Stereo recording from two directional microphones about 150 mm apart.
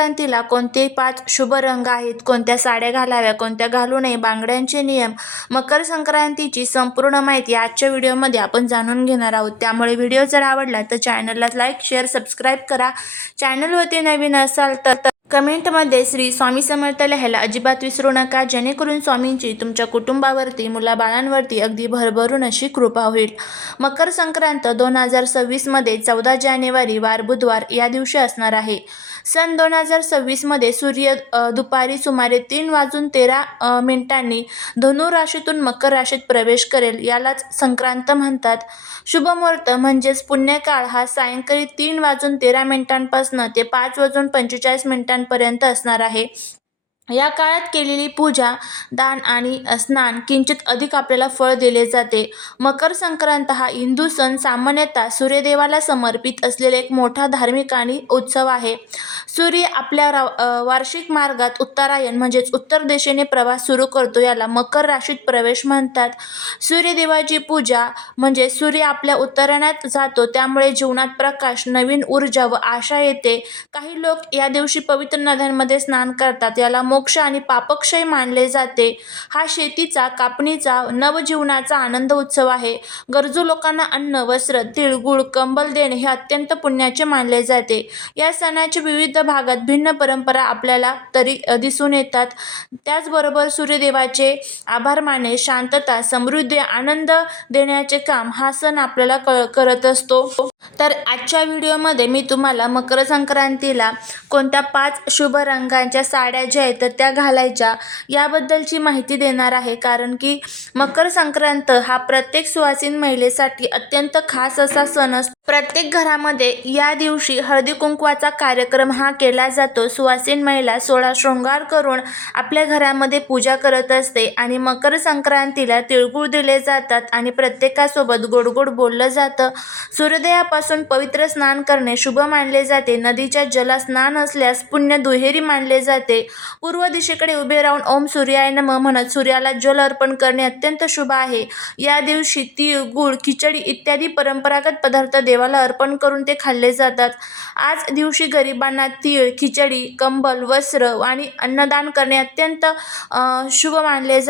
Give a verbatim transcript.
संक्रांतीला कोणते पाच शुभ रंग आहेत, कोणत्या साड्या घालाव्या, कोणत्या घालू नये, बांगड्यांचे नियम, मकर संक्रांतीची संपूर्ण माहिती आजच्या व्हिडिओमध्ये आपण जाणून घेणार आहोत। त्यामुळे व्हिडिओ जर आवडला तर चॅनलला लाईक शेअर सबस्क्राईब करा। चॅनलवरती नवीन असाल तर कमेंटमध्ये श्री स्वामी समर्थ लिहायला अजिबात विसरू नका, जेणेकरून स्वामींची तुमच्या कुटुंबावरती मुलाबाळांवरती अगदी भरभरून अशी कृपा होईल। मकर संक्रांत दोन हजार सव्वीसमध्ये चौदा जानेवारी वार बुधवार या दिवशी असणार आहे। सन दोन हजार सव्वीसमध्ये सूर्य दुपारी सुमारे तीन वाजून तेरा मिनिटांनी धनु राशीतून मकर राशीत प्रवेश करेल, यालाच संक्रांत म्हणतात। शुभमुहूर्त म्हणजेच पुण्यकाळ हा सायंकाळी तीन वाजून तेरा मिनिटांपासून ते पाच वाजून पंचेचाळीस मिनिटांपर्यंत असणार आहे। या काळात केलेली पूजा, दान आणि स्नान किंचित अधिक आपल्याला फळ दिले जाते। मकर संक्रांत हा हिंदू सण सामान्यतः सूर्यदेवाला समर्पित असलेला एक मोठा धार्मिक आणि उत्सव आहे। सूर्य आपल्या वार्षिक मार्गात उत्तरायण म्हणजेच उत्तर दिशेने प्रवास सुरू करतो, याला मकर राशीत प्रवेश म्हणतात। सूर्यदेवाची पूजा म्हणजे सूर्य आपल्या उत्तरायणात जातो, त्यामुळे जीवनात प्रकाश, नवीन ऊर्जा व आशा येते। काही लोक या दिवशी पवित्र नद्यांमध्ये स्नान करतात, याला मोक्ष आणि पापक्षय मानले जाते। हा शेतीचा, कापणीचा, नवजीवनाचा आनंद उत्सव आहे। गरजू लोकांना अन्न, वस्त्र, तिळगुळ, कंबल देणे हे अत्यंत पुण्याचे मानले जाते। या सणाच्या विविध भागात भिन्न परंपरा आपल्याला तरी दिसून येतात। त्याचबरोबर सूर्यदेवाचे आभार मानणे, शांतता, समृद्धी, आनंद देण्याचे काम हा सण आपल्याला करत असतो। तर आजच्या व्हिडिओमध्ये मी तुम्हाला मकर संक्रांतीला कोणत्या पाच शुभ रंगांच्या साड्या ज्या आहेत तर त्या घालायच्या याबद्दलची माहिती देणार आहे। कारण की मकर संक्रांत हा प्रत्येक सुवासिन महिलेसाठी अत्यंत खास असा सण असतो। प्रत्येक घरामध्ये या दिवशी हळदी कुंकवाचा कार्यक्रम हा केला जातो। सुवासिन महिला सोळा शृंगार करून आपल्या घरामध्ये पूजा करत असते आणि मकर संक्रांतीला तिळगुळ दिले जातात आणि प्रत्येकासोबत गोड गोड बोललं जातं। सूर्योदयापासून पवित्र स्नान करणे शुभ मानले जाते। नदीच्या जलात स्नान असल्यास पुण्य दुहेरी मानले जाते। पूर्व दिशेकडे उभे राहून ओम सूर्याय नमः म्हणत सूर्याला जल अर्पण करणे अत्यंत शुभ आहे। या दिवशी तीळ, गुळ, खिचडी इत्यादी परंपरागत पदार्थ देवाला अर्पण करून ते खाल्ले जातात। आज दिवशी गरिबांना तीळ, खिचडी, कंबल, वस्त्र आणि अन्नदान करणे अत्यंत शुभ मानले जाते।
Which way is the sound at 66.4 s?
25° left (ahead or behind).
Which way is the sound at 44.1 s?
20° left (ahead or behind).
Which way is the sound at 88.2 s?
25° left (ahead or behind).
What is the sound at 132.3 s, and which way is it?
A woman's voice, 20° left (ahead or behind).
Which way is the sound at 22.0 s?
25° left (ahead or behind).